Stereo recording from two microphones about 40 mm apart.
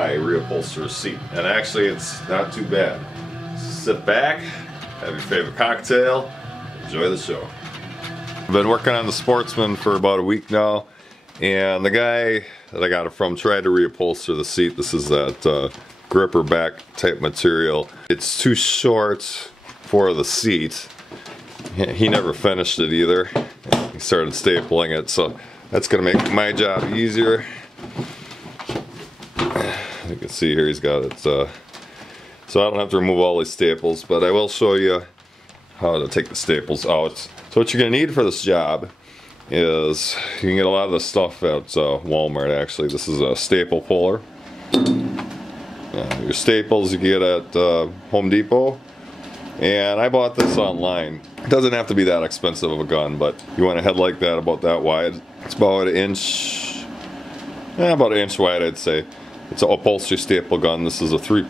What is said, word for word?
A reupholster seat, and actually it's not too bad. Sit back, have your favorite cocktail, enjoy the show. I've been working on the Sportsman for about a week now, and the guy that I got it from tried to reupholster the seat. This is that uh, gripper back type material. It's too short for the seat. He never finished it either. He started stapling it, so that's gonna make my job easier. You can see here he's got it, uh, so I don't have to remove all these staples, but I will show you how to take the staples out. So what you're going to need for this job is, you can get a lot of this stuff at uh, Walmart actually. This is a staple puller. Uh, your staples you get at uh, Home Depot, and I bought this online. It doesn't have to be that expensive of a gun, but you want a head like that about that wide. It's about an inch, eh, about an inch wide I'd say. It's an upholstery staple gun. This is a three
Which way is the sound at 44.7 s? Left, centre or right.
Centre.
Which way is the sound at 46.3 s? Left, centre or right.
Centre.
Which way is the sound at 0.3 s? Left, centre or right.
Centre.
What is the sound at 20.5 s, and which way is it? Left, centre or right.
Pigeon, centre.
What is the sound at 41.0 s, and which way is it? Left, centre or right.
Speech, centre.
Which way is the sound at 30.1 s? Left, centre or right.
Centre.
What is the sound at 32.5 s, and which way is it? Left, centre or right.
Speech, centre.